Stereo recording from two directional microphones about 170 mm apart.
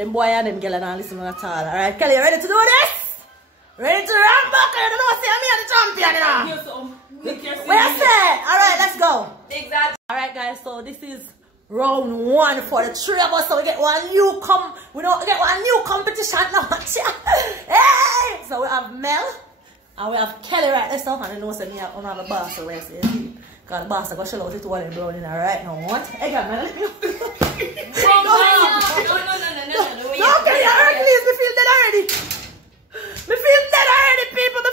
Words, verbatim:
Them boy and them girl are not listening at all. Alright, Kelly, you ready to do this? Ready to run back? You don't know say me the champion, you know? What you say? Alright, let's go. Exactly. Alright guys, so this is round one for the three of us. So we get one new com we don't get one new competition now. Hey! So we have Mel and we have Kelly right there. So I know say me have another boss so where say because the boss I go show out it to all the brown in right now. What? Hey girl, man, let me know. No, no, no, no, no, no, no. No, Kelly, alright, please, me feel dead already. Me feel dead already, people.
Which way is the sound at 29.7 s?
20° right (ahead or behind).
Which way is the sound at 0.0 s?
5° right (ahead or behind).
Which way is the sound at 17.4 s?
15° right (ahead or behind).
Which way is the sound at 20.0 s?
30° right (ahead or behind).